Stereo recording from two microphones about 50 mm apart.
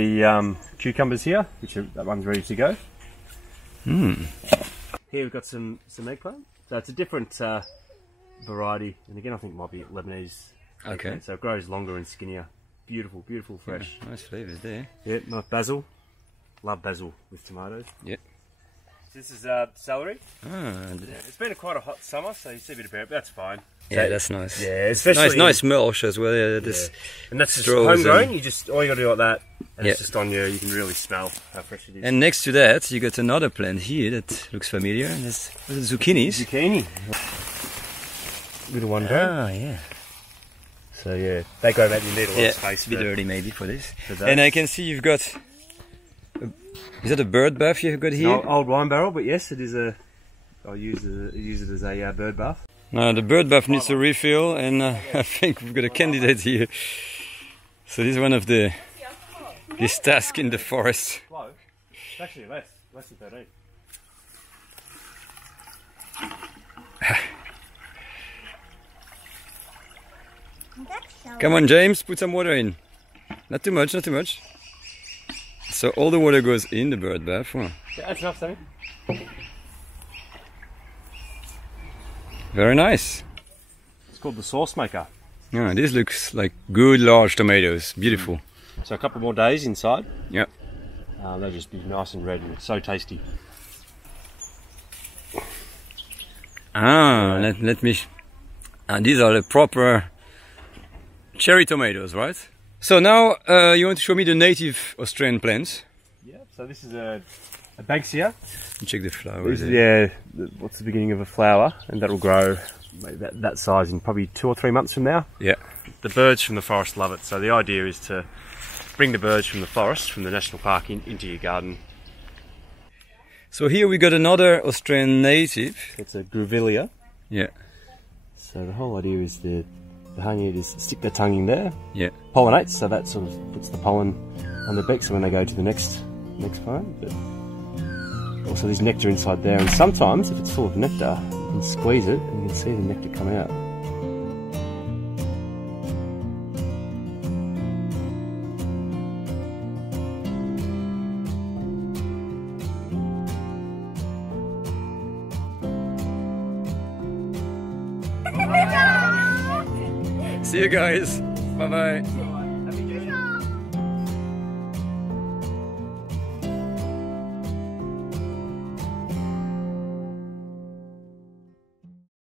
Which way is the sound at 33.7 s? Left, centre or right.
Centre.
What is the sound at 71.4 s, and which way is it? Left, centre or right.
Speech, centre.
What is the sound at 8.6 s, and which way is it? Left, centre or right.
Speech, left.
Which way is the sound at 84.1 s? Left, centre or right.
Centre.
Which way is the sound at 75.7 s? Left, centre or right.
Centre.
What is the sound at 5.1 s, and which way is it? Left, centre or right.
Speech, left.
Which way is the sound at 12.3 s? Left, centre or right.
Left.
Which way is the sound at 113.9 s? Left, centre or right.
Centre.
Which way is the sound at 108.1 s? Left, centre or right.
Centre.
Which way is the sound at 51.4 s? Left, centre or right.
Left.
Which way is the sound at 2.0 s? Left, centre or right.
Centre.